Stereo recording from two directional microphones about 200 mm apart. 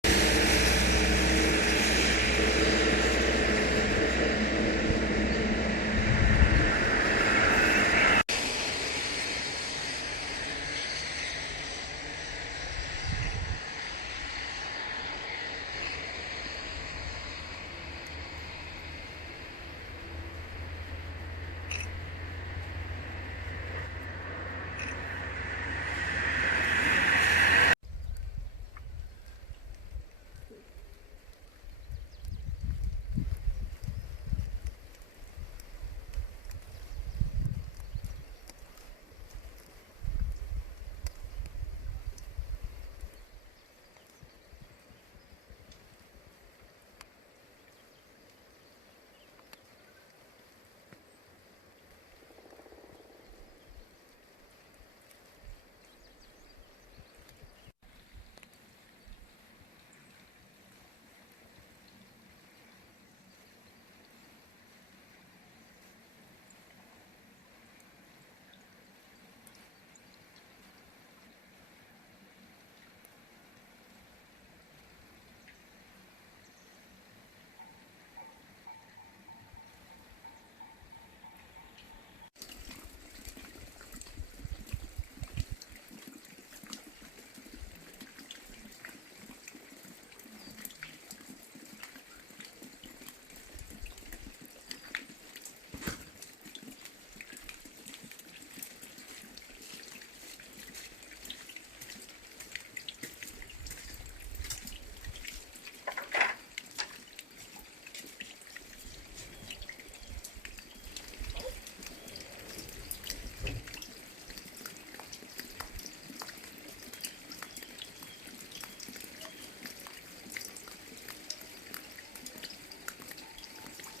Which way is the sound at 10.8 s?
55° right (ahead or behind).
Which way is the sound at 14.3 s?
55° right (ahead or behind).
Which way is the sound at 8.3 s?
45° right (ahead or behind).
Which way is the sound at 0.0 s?
55° left (ahead or behind).